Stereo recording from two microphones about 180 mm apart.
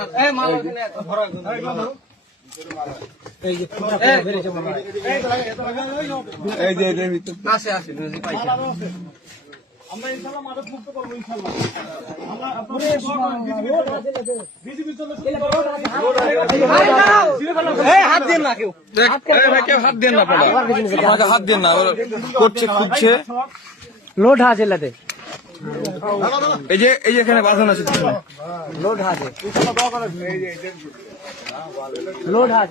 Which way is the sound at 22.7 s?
25° right (ahead or behind).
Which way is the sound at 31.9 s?
25° left (ahead or behind).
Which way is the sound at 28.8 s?
20° left (ahead or behind).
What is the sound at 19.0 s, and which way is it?
A man's voice, 60° left (ahead or behind).